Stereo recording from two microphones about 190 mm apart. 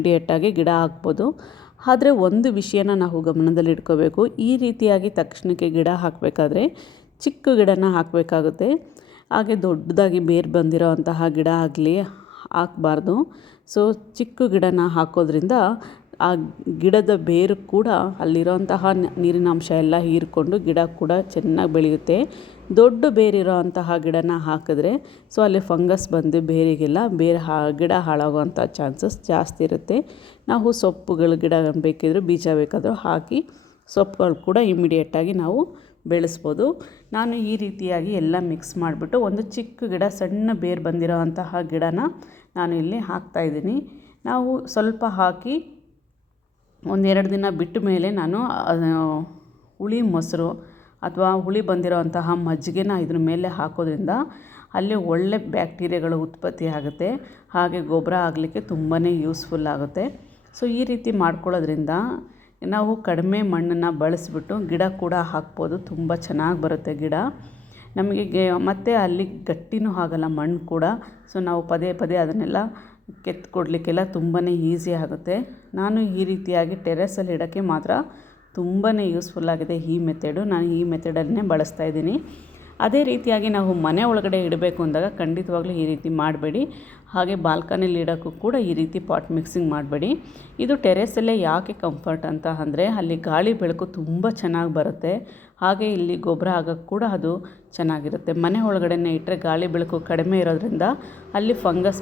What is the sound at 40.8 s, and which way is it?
Speech, 15° left (ahead or behind).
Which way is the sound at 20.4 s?
25° left (ahead or behind).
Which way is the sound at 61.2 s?
10° left (ahead or behind).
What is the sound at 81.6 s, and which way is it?
A woman's voice, 10° left (ahead or behind).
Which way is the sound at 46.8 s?
10° left (ahead or behind).